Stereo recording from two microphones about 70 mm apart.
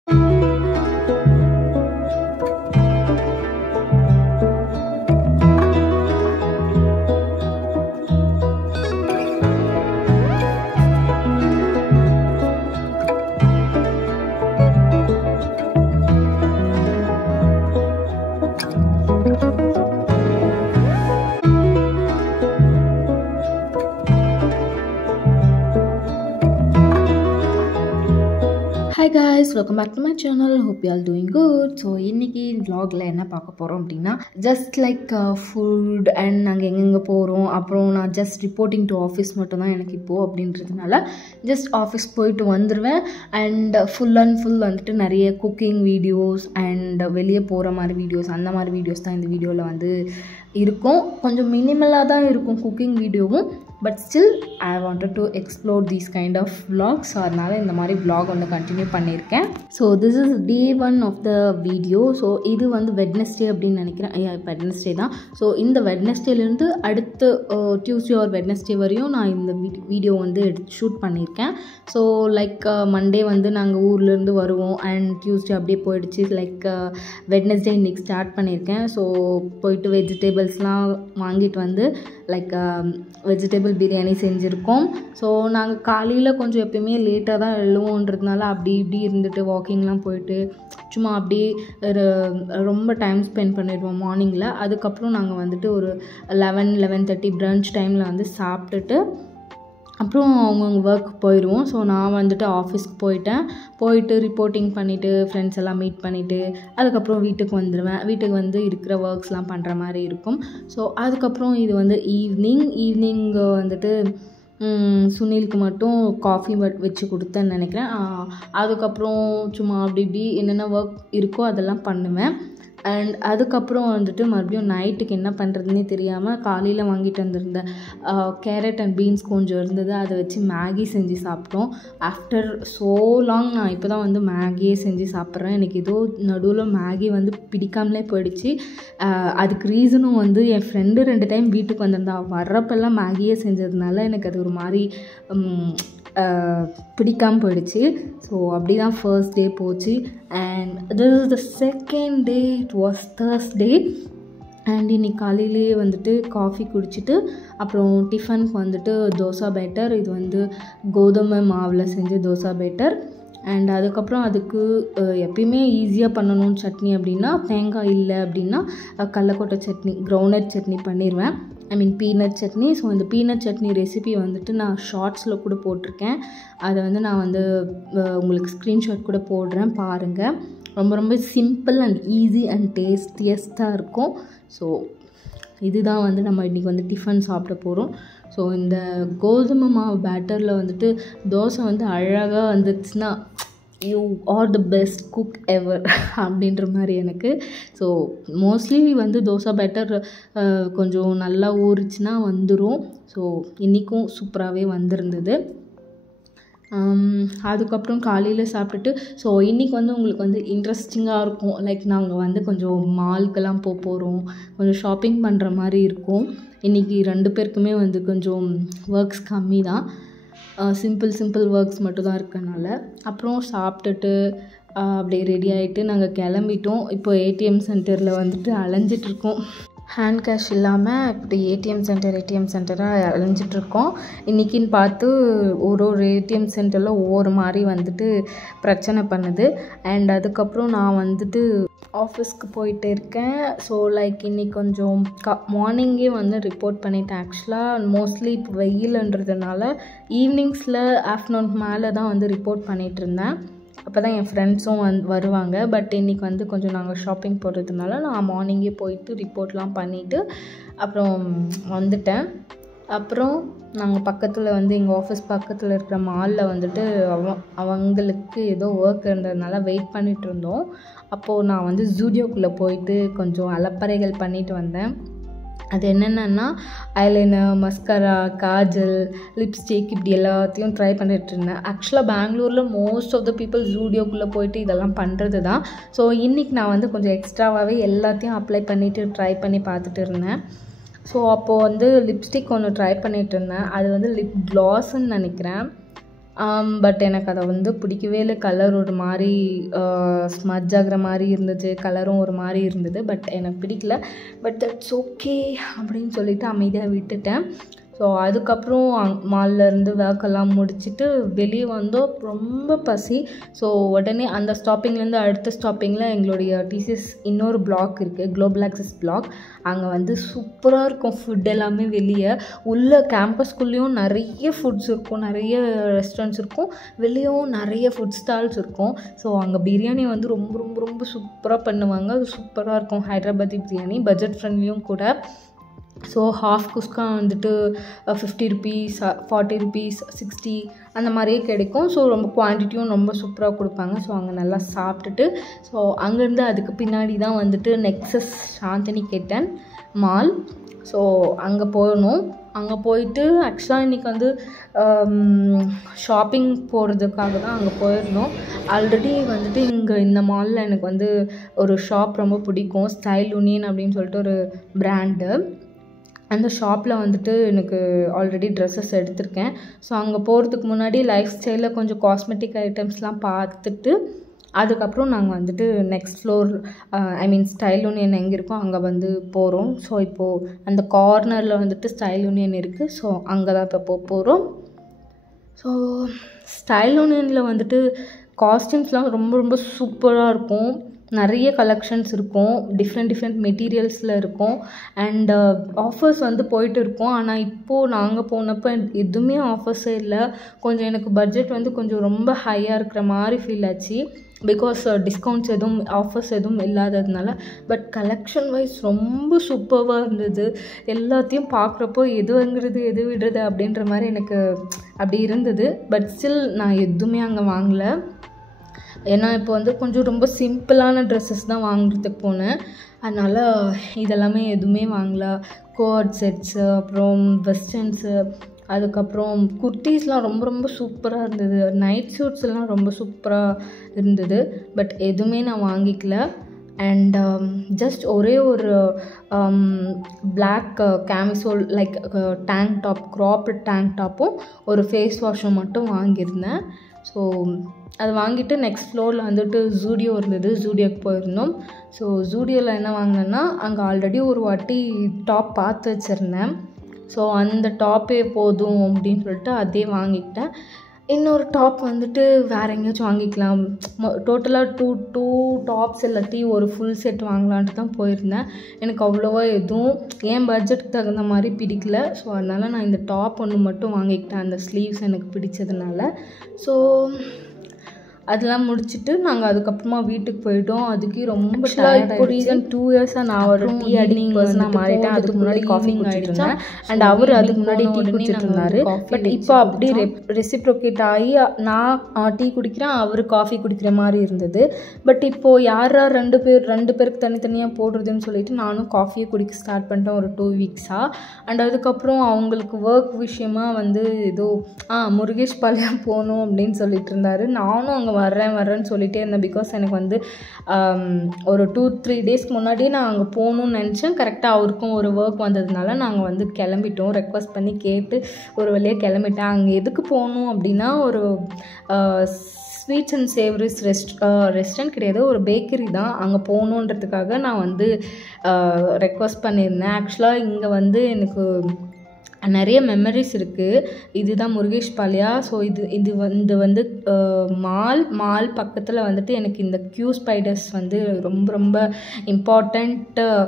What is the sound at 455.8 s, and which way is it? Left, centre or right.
A woman's voice, left.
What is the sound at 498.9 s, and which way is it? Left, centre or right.
A woman's voice, left.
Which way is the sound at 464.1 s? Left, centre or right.
Left.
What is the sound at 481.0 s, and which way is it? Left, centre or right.
Speech, left.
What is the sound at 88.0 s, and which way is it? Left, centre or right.
Speech, centre.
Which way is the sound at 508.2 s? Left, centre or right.
Left.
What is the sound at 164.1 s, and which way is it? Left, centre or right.
A woman's voice, centre.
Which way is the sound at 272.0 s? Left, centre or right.
Left.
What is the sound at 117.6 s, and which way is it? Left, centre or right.
A woman's voice, centre.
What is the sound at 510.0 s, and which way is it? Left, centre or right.
Speech, left.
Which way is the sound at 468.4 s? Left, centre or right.
Centre.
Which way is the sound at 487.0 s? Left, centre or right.
Centre.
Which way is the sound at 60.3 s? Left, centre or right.
Left.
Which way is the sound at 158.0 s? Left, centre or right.
Centre.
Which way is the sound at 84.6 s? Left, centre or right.
Centre.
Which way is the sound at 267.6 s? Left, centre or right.
Centre.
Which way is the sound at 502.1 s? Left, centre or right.
Centre.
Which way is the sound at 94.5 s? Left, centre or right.
Centre.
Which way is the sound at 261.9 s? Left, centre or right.
Left.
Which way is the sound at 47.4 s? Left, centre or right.
Left.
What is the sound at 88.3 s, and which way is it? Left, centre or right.
A woman's voice, left.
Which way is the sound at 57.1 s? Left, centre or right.
Left.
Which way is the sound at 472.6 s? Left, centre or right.
Centre.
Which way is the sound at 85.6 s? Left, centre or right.
Left.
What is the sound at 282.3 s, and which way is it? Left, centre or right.
A woman's voice, centre.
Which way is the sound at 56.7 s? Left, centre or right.
Left.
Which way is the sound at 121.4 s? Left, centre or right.
Left.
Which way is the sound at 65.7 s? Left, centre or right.
Left.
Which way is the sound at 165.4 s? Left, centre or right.
Left.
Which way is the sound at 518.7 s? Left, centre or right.
Left.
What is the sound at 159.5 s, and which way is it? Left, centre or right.
Speech, centre.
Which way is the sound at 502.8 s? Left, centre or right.
Left.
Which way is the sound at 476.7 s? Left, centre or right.
Centre.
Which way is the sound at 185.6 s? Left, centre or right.
Left.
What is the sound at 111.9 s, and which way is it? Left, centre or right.
A woman's voice, left.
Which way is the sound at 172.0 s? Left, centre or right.
Left.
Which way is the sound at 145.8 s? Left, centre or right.
Left.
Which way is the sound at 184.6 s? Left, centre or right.
Centre.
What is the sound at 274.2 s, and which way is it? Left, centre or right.
A woman's voice, left.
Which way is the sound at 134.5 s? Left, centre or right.
Left.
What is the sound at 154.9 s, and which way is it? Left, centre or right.
A woman's voice, left.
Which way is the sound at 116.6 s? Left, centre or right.
Left.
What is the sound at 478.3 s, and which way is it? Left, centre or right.
A woman's voice, left.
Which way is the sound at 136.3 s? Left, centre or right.
Left.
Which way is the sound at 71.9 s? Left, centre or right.
Centre.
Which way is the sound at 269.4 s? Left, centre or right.
Left.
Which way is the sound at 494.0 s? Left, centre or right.
Left.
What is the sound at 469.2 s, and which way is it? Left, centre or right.
A woman's voice, left.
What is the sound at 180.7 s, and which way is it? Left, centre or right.
A woman's voice, centre.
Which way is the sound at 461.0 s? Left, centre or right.
Left.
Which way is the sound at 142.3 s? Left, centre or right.
Left.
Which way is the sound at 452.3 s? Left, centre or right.
Left.